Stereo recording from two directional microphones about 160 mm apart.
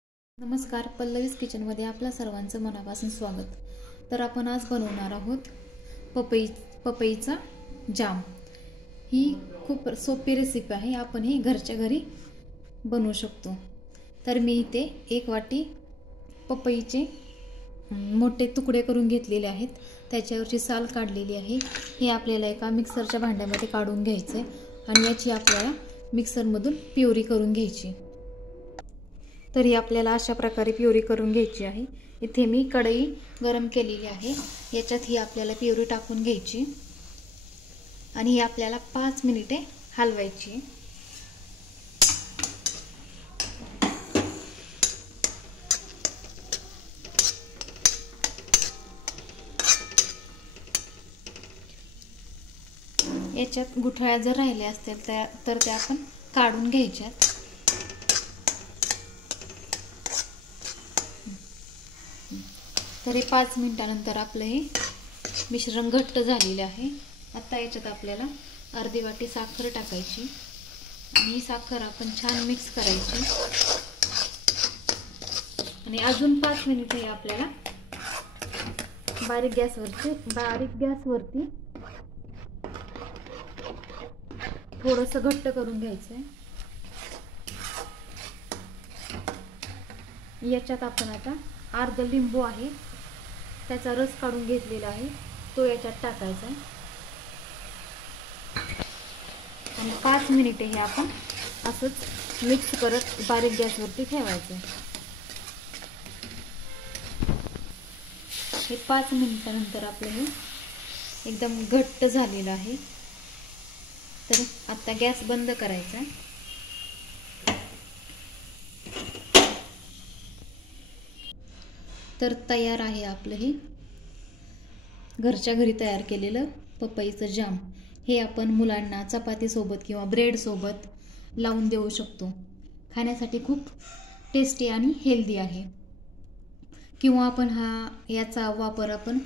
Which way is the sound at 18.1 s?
30° left (ahead or behind).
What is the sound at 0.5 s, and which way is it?
A woman's voice, 20° left (ahead or behind).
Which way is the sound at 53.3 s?
40° left (ahead or behind).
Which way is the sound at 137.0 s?
30° left (ahead or behind).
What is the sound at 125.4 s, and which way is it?
A woman's voice, 30° left (ahead or behind).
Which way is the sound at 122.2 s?
30° left (ahead or behind).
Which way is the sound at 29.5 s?
25° left (ahead or behind).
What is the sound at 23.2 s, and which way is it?
Speech, 20° left (ahead or behind).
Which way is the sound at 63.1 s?
35° left (ahead or behind).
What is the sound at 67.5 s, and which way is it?
Sizzle, 45° left (ahead or behind).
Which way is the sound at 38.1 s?
50° left (ahead or behind).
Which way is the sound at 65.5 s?
30° left (ahead or behind).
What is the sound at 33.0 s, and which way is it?
A woman's voice, 35° left (ahead or behind).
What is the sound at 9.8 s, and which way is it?
A woman's voice, 25° left (ahead or behind).